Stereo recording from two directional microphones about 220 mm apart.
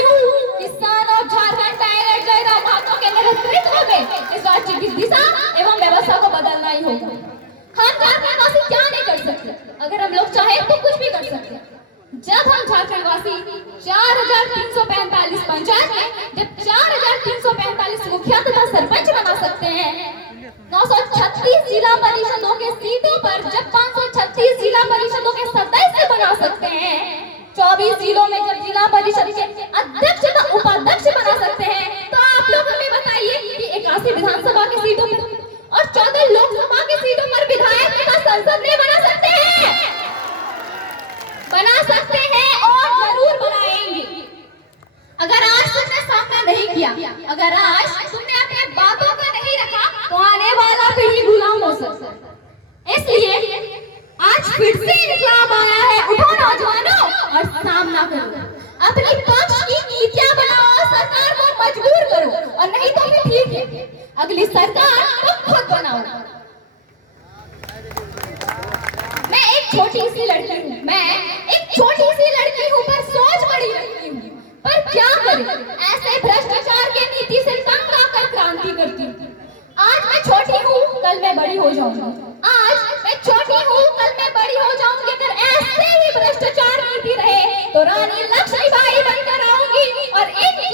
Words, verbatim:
किसान और झारखंड टाइगर जय राम महातो के नेतृत्व में इस राज्य की दिशा एवं व्यवस्था को बदलना ही होगा। हम झारखंड वासी क्या नहीं कर सकते, अगर हम लोग चाहे तो कुछ भी कर सकते हैं। जब हम झारखंड वासी चार हजार तीन सौ पैंतालीस पंचायत में जब चार हजार तीन सौ पैंतालीस मुखिया तथा सरपंच बना सकते हैं, नौ सौ छत्तीस जिला परिषदों के सीटों पर जब पाँच सौ छत्तीस जिला परिषदों के सदस्य बना सकते हैं, चौबीस जिलों में जब जिला परिषद के अध्यक्ष तथा उपाध्यक्ष बना सकते हैं, तो आप लोग हमें बताइए कि इक्यासी विधानसभा की सीटों पर और चौदह लोकसभा की सीटों पर विधायक तथा संसद में बना सकते हैं, बना सकते हैं और जरूर बनाएंगे। अगर आज तुमने सामना नहीं किया, अगर आज तुमने अपने बातों को नहीं रखा, तो आने वाला पीढ़ी गुलाम हो सकता है। इसलिए आज फिर से इंकलाब आया है, उठो नौजवानों और सामना करो, अपनी पक्ष की नीतियां बनाओ, सरकार को मजबूर करो, और नहीं तो भी ठीक है अगली सरकार तो खुद बनाओ। मैं एक छोटी सी लड़की हूँ, मैं एक छोटी सी लड़की हूँ, पर सोच बड़ी रखती हूँ, पर क्या करें ऐसे भ्रष्टाचार के नीति से तंग आकर क्रांति करती हूँ। आज मैं छोटी हूँ, कल मैं बड़ी हो जाऊंगी, आज मैं छोटी हूँ, कल मैं बड़ी हो जाऊंगी। अगर ऐसे ही भ्रष्टाचार नीति रहे तो रानी लक्ष्मीबाई बनकर आऊंगी और एक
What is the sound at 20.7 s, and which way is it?
A woman's voice, 40° right (ahead or behind).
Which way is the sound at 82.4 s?
35° right (ahead or behind).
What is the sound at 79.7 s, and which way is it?
A child's voice, 35° right (ahead or behind).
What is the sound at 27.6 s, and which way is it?
A woman's voice, 40° right (ahead or behind).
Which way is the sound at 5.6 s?
35° right (ahead or behind).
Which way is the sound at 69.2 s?
35° right (ahead or behind).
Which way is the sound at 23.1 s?
40° right (ahead or behind).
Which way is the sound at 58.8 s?
45° right (ahead or behind).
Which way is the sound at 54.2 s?
40° left (ahead or behind).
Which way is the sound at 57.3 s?
45° right (ahead or behind).